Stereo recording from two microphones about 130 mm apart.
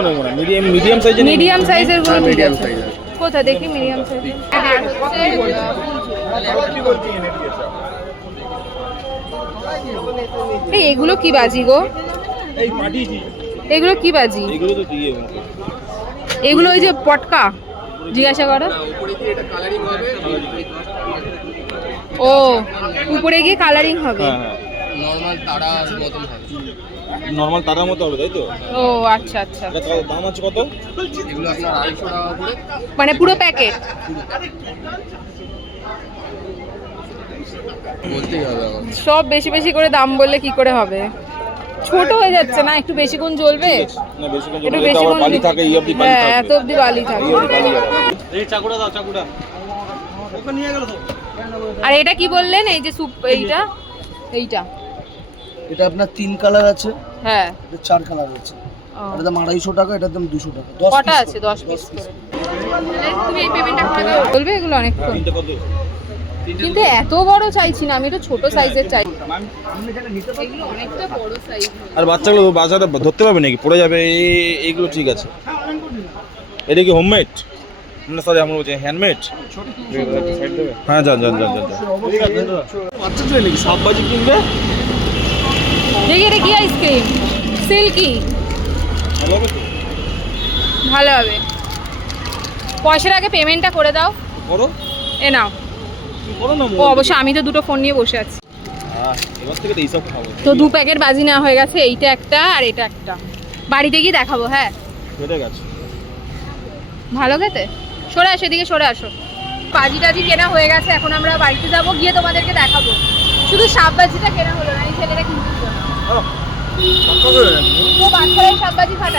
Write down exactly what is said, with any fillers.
medium medium সাইজের medium সাইজের গুলো মিডিয়াম সাইজের কোথা দেখি মিডিয়াম সাইজের হ্যাঁ এই এগুলো কি বাজি গো এই পাটিজি এগুলো কি বাজি এগুলো তো দিয়ে এগুলো ওই যে পটকা জিজ্ঞাসা করো উপরে কি এটা কালারিং হবে ও উপরে গিয়ে কালারিং হবে হ্যাঁ নরমাল তারার মতন হবে নরমাল তারার মতো হবে তাই তো ও আচ্ছা আচ্ছা এটা দাম আছে কত এগুলো আপনার আড়াইশো টাকা করে মানে পুরো প্যাকেট বলতেই হবে সব বেশি বেশি করে দাম বললে কি করে হবে ছোট হয়ে যাচ্ছে না একটু বেশিক্ষণ জ্বলবে না বেশিক্ষণ জ্বলবে তো আবার বালি থাকে এই অবধি বালি থাকে এত অবধি বালি থাকে এই চাকুটা দাও চাকুটা ওকে নিয়ে গেল তো আর এটা কি বললেন এই যে সুপ এইটা এইটা এটা আপনার তিন কালার আছে হ্যাঁ এটা চার কালার আছে এটার দাম আড়াইশো টাকা এটার দাম দুশো টাকা দশ কটা আছে দশ পিস করে তুমি এই পেমেন্টটা করে দাও বলবে এগুলো অনেকক্ষণ কিন্তু এত বড় চাইছি না আমি একটু ছোট সাইজের চাই এগুলো অনেকটা বড় সাইজ আর বাচ্চাগুলো বাজারে ধরতে পারবে নাকি পড়ে যাবে এইগুলো ঠিক আছে এটা কি হোমমেড না সরি আমরা বলছি হ্যান্ডমেড হ্যাঁ যান যান যান যান বাচ্চা চলে নাকি সব বাজি কিনবে দেখি এটা কি আইসক্রিম সিল্কি ভালো হবে ভালো হবে পয়সার আগে পেমেন্টটা করে দাও করো এ নাও ও অবশ্য আমি তো দুটো ফোন নিয়ে বসে আছি এবার থেকে তো এইসব খাবো তো দু প্যাকেট বাজি নেওয়া হয়ে গেছে এইটা একটা আর এটা একটা বাড়িতে গিয়ে দেখাবো হ্যাঁ কেটে গেছে ভালো খেতে সরে আসো এদিকে সরে আসো বাজি টাজি কেনা হয়ে গেছে এখন আমরা বাড়িতে যাবো গিয়ে তোমাদেরকে দেখাবো শুধু সাপ বাজিটা কেনা হলো না এই ছেলেটা কিনতে হলো না ও বাচ্চারাই সাপ বাজি ফাটায়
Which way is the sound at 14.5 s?
80° left.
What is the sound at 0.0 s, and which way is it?
Speech, 15° left (ahead or behind).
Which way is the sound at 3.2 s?
15° right (ahead or behind).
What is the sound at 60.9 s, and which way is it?
Speech, 10° left (ahead or behind).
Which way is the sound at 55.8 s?
90° left.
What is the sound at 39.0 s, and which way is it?
Speech, 15° left (ahead or behind).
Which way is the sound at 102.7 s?
15° right (ahead or behind).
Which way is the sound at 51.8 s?
10° right (ahead or behind).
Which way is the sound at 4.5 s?
10° left (ahead or behind).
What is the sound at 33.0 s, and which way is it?
Speech, 10° left (ahead or behind).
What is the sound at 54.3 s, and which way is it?
A woman's voice, 25° left (ahead or behind).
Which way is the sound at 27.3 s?
50° left (ahead or behind).